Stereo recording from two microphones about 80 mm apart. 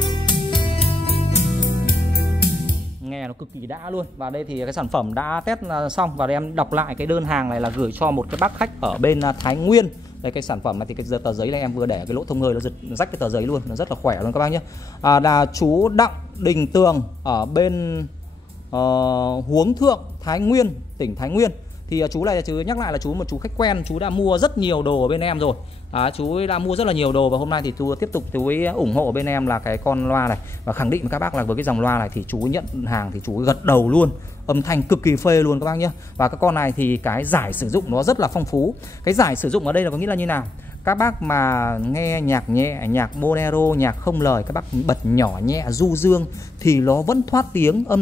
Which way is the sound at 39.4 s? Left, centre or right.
Centre.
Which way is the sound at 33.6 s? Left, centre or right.
Left.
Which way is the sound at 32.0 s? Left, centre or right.
Left.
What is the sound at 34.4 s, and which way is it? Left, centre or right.
Speech, left.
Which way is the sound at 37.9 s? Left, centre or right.
Left.